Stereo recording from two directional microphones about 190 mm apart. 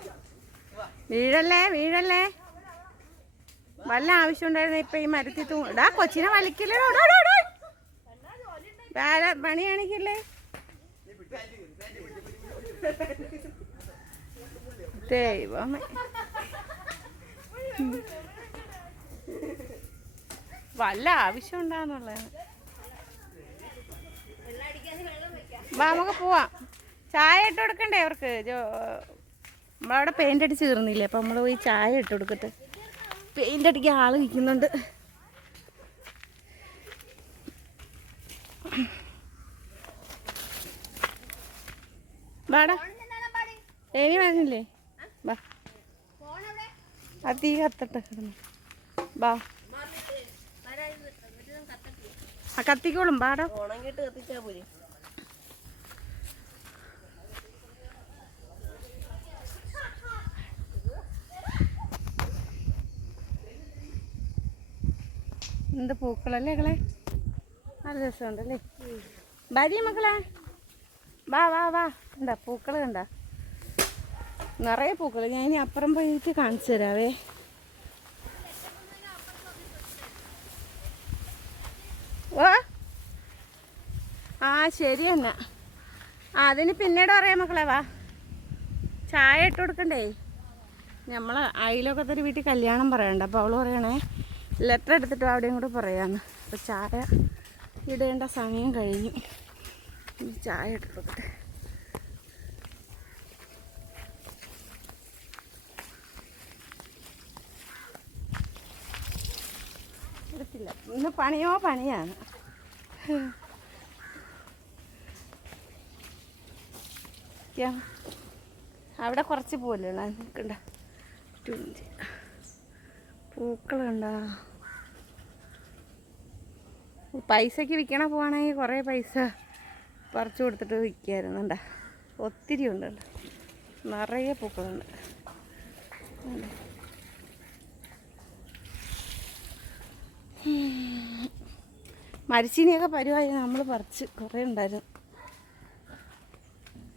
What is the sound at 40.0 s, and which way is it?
Walk, 20° left (ahead or behind).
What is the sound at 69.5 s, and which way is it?
Speech, 25° left (ahead or behind).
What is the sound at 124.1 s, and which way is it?
Speech, 15° left (ahead or behind).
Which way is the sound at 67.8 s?
20° left (ahead or behind).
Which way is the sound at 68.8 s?
5° left (ahead or behind).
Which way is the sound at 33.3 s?
25° right (ahead or behind).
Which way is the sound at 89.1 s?
Centre (ahead or behind).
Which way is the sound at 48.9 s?
10° right (ahead or behind).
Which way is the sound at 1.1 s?
15° right (ahead or behind).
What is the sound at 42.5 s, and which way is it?
Speech, 30° right (ahead or behind).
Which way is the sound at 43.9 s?
30° right (ahead or behind).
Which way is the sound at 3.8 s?
10° right (ahead or behind).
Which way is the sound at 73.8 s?
45° right (ahead or behind).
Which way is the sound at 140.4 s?
30° left (ahead or behind).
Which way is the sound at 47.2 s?
15° right (ahead or behind).